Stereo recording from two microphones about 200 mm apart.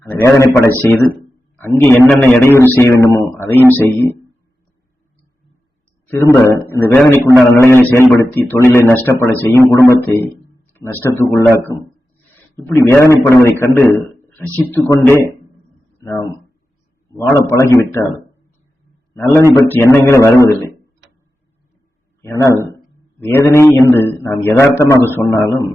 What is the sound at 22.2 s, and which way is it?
A man's voice, 15° left (ahead or behind).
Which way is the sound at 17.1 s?
10° left (ahead or behind).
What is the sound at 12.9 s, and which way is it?
A man's voice, 15° left (ahead or behind).